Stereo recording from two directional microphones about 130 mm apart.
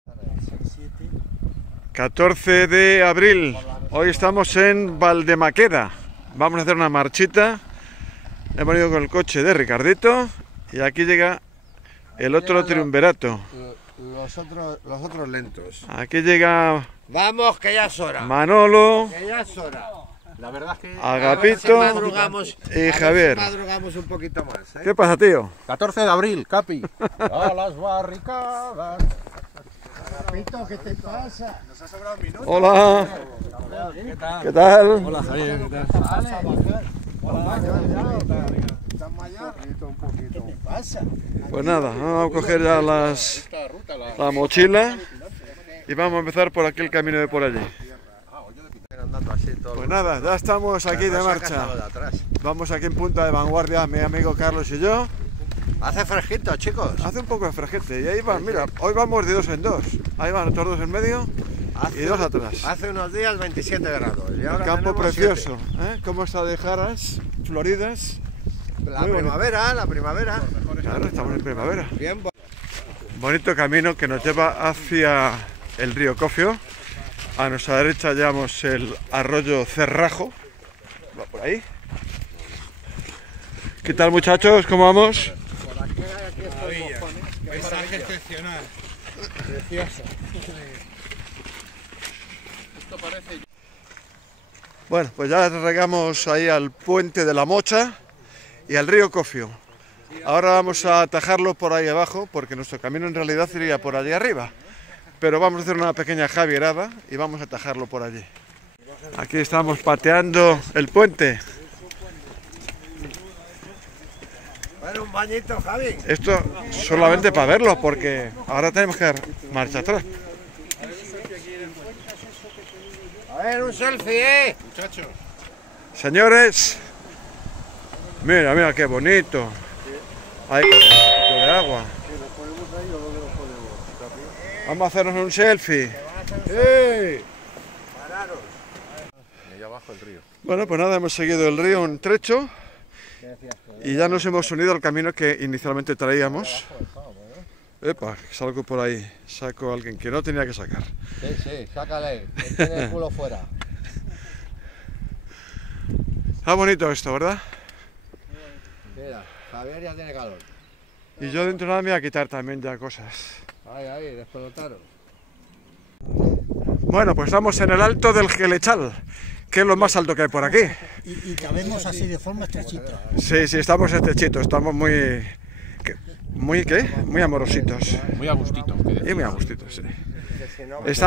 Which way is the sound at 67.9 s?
70° right (ahead or behind).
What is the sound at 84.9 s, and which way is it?
Speech, 30° left (ahead or behind).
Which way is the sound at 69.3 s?
15° right (ahead or behind).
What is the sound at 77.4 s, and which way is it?
Speech, 15° left (ahead or behind).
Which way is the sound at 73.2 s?
15° left (ahead or behind).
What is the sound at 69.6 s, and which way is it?
Speech, 5° left (ahead or behind).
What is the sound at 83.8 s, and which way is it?
Speech, 20° left (ahead or behind).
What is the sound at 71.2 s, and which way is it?
Speech, 15° right (ahead or behind).